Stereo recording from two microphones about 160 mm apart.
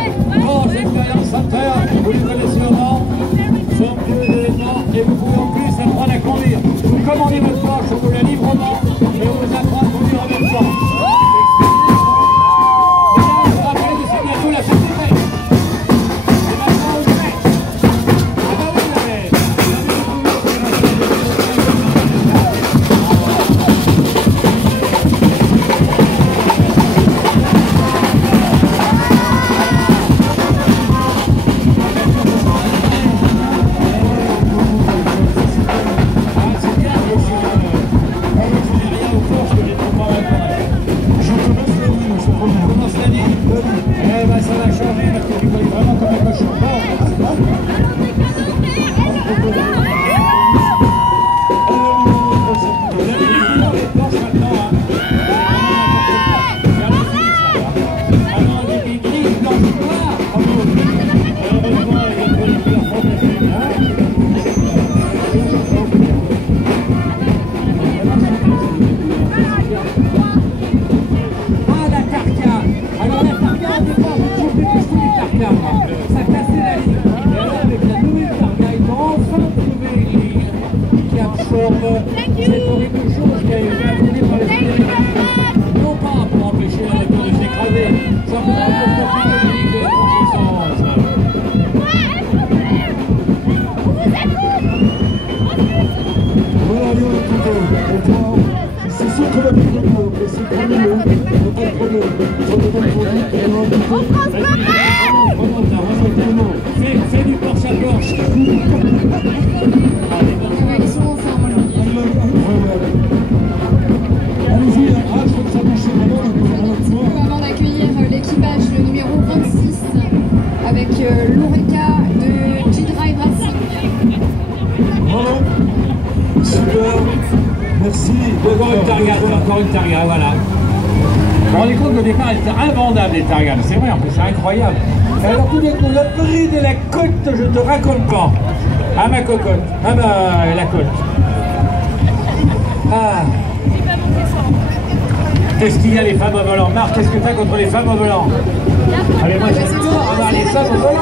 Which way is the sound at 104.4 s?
45° left (ahead or behind).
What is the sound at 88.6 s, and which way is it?
Run, 35° left (ahead or behind).